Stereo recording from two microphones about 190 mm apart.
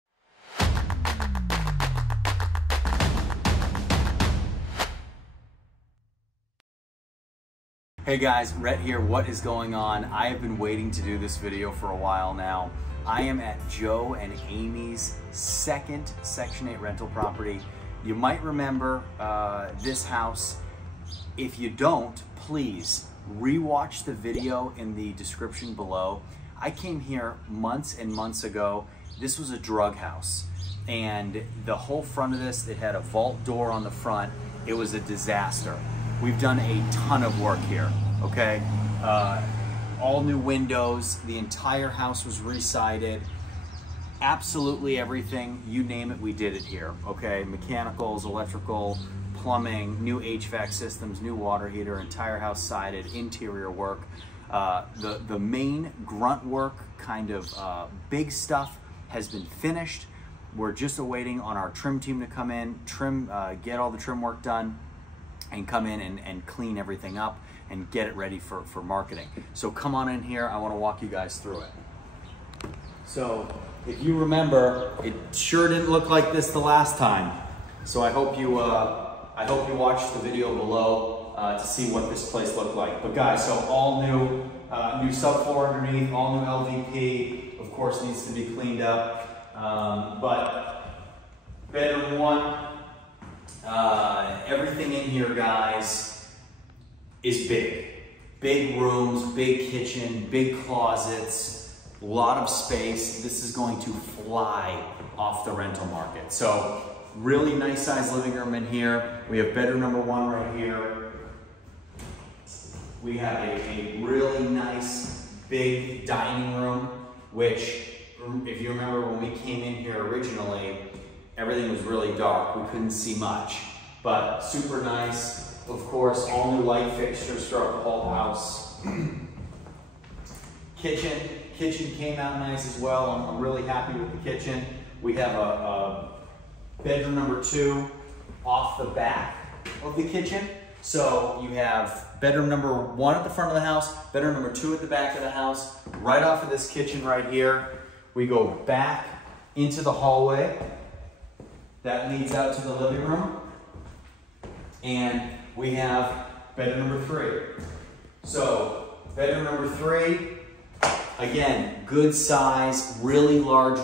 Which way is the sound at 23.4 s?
5° right (ahead or behind).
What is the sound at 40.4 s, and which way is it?
A man's voice, centre (ahead or behind).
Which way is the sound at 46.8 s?
10° right (ahead or behind).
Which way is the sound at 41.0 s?
15° left (ahead or behind).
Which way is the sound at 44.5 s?
5° right (ahead or behind).